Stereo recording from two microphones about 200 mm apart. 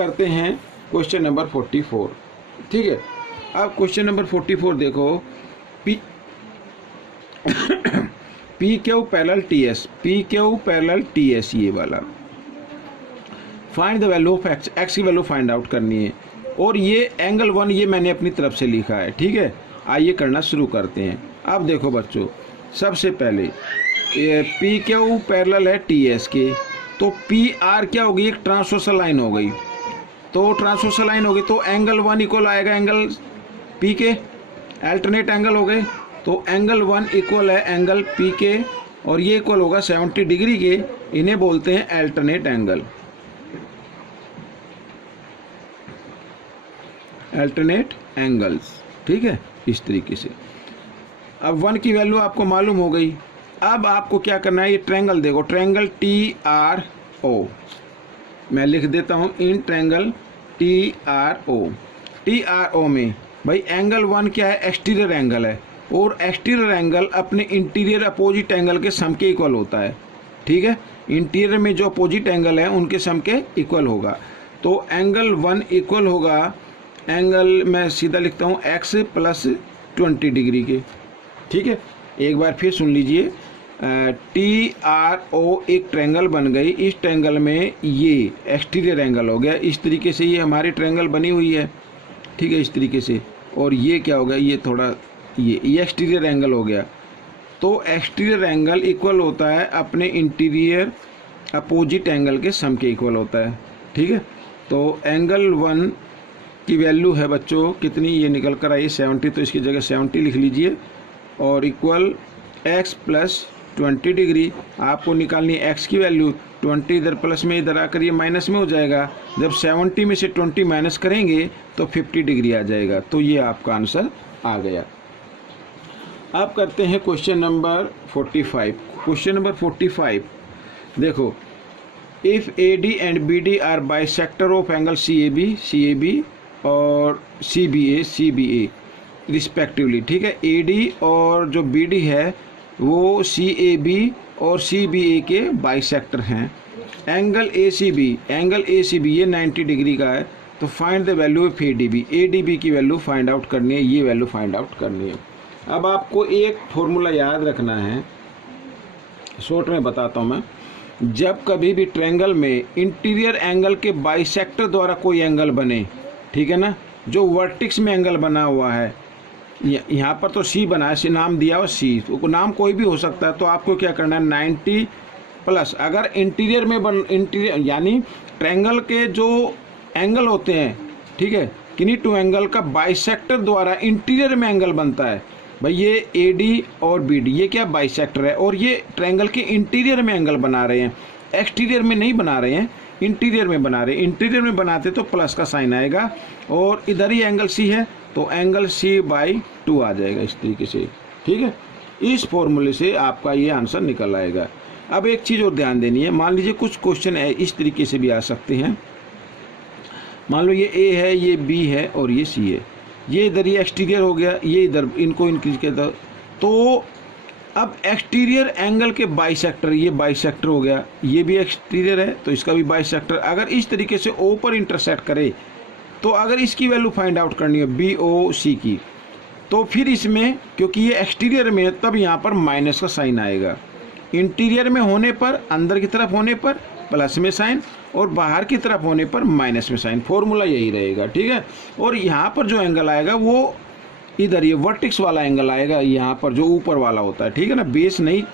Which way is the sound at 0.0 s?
30° left (ahead or behind).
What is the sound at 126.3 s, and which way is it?
Speech, 35° left (ahead or behind).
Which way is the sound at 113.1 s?
45° left (ahead or behind).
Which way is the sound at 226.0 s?
45° left (ahead or behind).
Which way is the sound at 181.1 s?
40° left (ahead or behind).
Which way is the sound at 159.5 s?
35° left (ahead or behind).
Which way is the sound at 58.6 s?
55° left (ahead or behind).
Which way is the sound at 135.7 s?
45° left (ahead or behind).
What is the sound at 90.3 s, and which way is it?
A man's voice, 45° left (ahead or behind).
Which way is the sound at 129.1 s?
50° left (ahead or behind).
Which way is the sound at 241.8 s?
45° left (ahead or behind).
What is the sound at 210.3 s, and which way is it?
Speech, 45° left (ahead or behind).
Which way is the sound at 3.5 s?
45° left (ahead or behind).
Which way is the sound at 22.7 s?
50° left (ahead or behind).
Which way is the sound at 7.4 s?
55° left (ahead or behind).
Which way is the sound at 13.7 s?
45° left (ahead or behind).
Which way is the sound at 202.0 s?
35° left (ahead or behind).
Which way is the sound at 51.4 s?
45° left (ahead or behind).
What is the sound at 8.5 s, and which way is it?
Speech, 45° left (ahead or behind).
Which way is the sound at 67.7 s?
45° left (ahead or behind).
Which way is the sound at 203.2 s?
35° left (ahead or behind).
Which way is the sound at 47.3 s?
50° left (ahead or behind).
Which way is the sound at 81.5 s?
35° left (ahead or behind).